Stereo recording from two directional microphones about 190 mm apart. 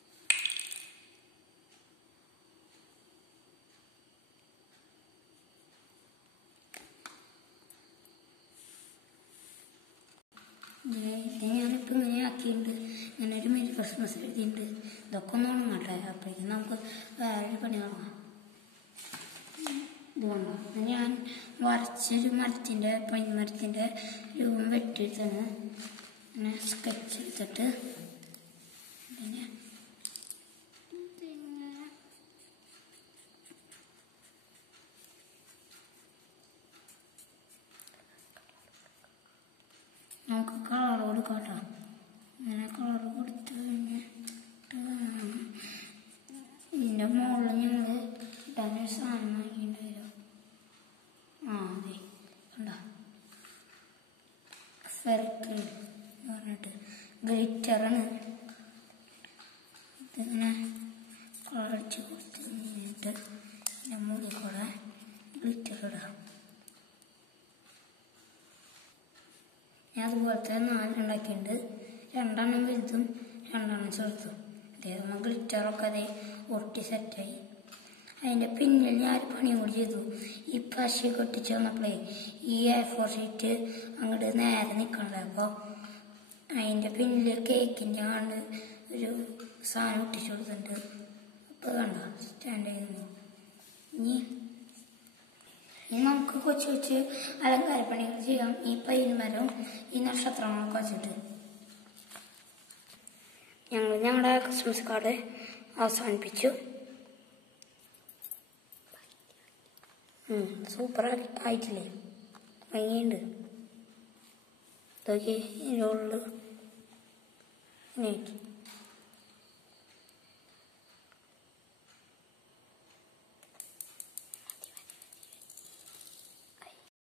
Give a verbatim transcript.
ഞാനിപ്പോൾ ഇങ്ങനെ ആക്കിയിട്ടുണ്ട്. ഞാനൊരു മെരി ക്രിസ്മസ് എഴുതിയിട്ടുണ്ട്. ഇതൊക്കെ ഒന്ന് ഉണങ്ങട്ടെ. അപ്പോഴേക്കും നമുക്ക് വേറെ പണി തുടങ്ങാം. ഇത് വേണ്ട, ഞാൻ വരച്ചൊരു മരത്തിൻ്റെ പനിമരത്തിൻ്റെ രൂപം വെട്ടിയെടുത്താണ്. അങ്ങനെ സ്കെച്ച് എടുത്തിട്ട് പിന്നെ നമുക്ക് കളർ കൊടുക്കാം കേട്ടോ. അങ്ങനെ കളർ കൊടുത്ത് കഴിഞ്ഞിട്ട് ഇതിൻ്റെ മുകളിൽ ഞങ്ങൾ ഇടാനൊരു സാധനം വാങ്ങിയിട്ട് വരും. ആ അതെ കണ്ടോ, സർക്കിൾ എന്ന് പറഞ്ഞിട്ട് ഗ്ലിറ്ററാണ്. ഇതിങ്ങനെ കളർ അടിച്ച് കൊടുത്ത് കഴിഞ്ഞിട്ട് ഇതിൻ്റെ മുകളിൽ കൂടെ ഗ്ലിറ്റർ ഇടാം. ഞാൻ അതുപോലത്തെ നാലുണ്ടാക്കിയിട്ടുണ്ട്. രണ്ടെണ്ണം വലുതും രണ്ടെണ്ണം ചെറുതും. അതേപോലെ ഗ്ലിറ്ററൊക്കെ അതേ ഒട്ടി സെറ്റായി. അതിൻ്റെ പിന്നിൽ ഞാൻ ഒരു പണിയും കൂടി ചെയ്തു. ഈ പശ കൊട്ടിച്ച് വന്നപ്പോഴേ ഈ എ ഫോർ ഷീറ്റ് അങ്ങോട്ട് നേരെ നിൽക്കണത്. അപ്പോൾ അതിൻ്റെ പിന്നിൽ കേക്കിൻ്റെ ആണ് ഒരു സാധനം ഒട്ടിച്ചു കൊടുത്തിട്ടുണ്ട്. അപ്പോൾ കണ്ടോ സ്റ്റാൻഡ് ചെയ്യുന്നു. ഇനി ഇനി നമുക്ക് കൊച്ചു കൊച്ച് അലങ്കാരപ്പണികൾ ചെയ്യാം. ഈ പൈൻമരവും ഈ നക്ഷത്രങ്ങളൊക്കെ വെച്ചിട്ട് ഞങ്ങൾ ഞങ്ങളുടെ ക്രിസ്മസ് കാർഡ് അവസാനിപ്പിച്ചു. സൂപ്പർ ആയിട്ടില്ലേ? ഭംഗിയുണ്ട്. ഇതൊക്കെ ഇതിനുള്ള ഇങ്ങനെയായിട്ട്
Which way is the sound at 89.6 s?
55° right (ahead or behind).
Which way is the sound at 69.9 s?
50° right (ahead or behind).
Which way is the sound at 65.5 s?
55° right (ahead or behind).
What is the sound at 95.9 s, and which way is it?
A woman's voice, 45° right (ahead or behind).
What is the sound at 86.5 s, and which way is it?
A woman's voice, 55° right (ahead or behind).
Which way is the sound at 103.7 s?
10° right (ahead or behind).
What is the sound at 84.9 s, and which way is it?
A woman's voice, 55° right (ahead or behind).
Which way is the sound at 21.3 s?
60° right (ahead or behind).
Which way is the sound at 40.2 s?
35° right (ahead or behind).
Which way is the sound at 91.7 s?
55° right (ahead or behind).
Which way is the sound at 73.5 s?
55° right (ahead or behind).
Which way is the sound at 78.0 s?
55° right (ahead or behind).